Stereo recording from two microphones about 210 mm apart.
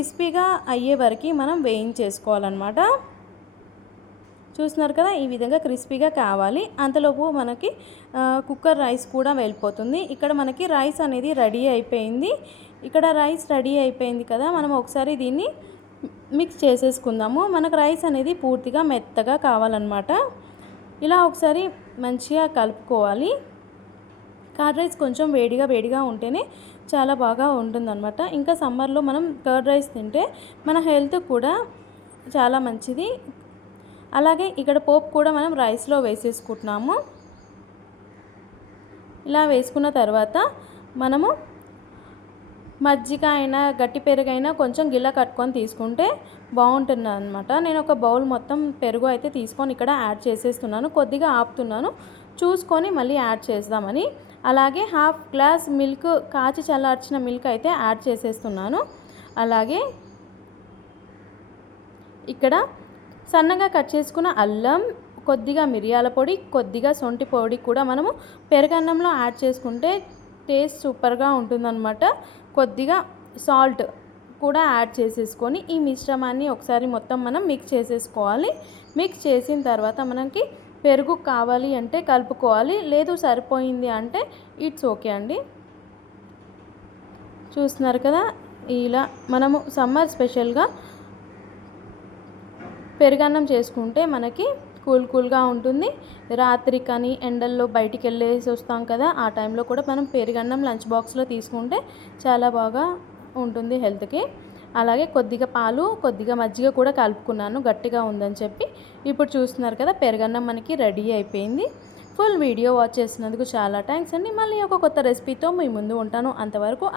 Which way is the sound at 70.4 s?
25° left (ahead or behind).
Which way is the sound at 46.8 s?
25° left (ahead or behind).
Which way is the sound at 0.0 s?
30° left (ahead or behind).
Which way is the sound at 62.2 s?
25° left (ahead or behind).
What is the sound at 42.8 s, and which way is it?
A woman's voice, 25° left (ahead or behind).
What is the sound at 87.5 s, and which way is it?
A woman's voice, 20° left (ahead or behind).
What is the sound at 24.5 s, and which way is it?
A woman's voice, 30° left (ahead or behind).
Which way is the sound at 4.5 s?
30° left (ahead or behind).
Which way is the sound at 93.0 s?
25° left (ahead or behind).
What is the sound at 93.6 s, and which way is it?
A woman's voice, 20° left (ahead or behind).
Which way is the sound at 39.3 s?
25° left (ahead or behind).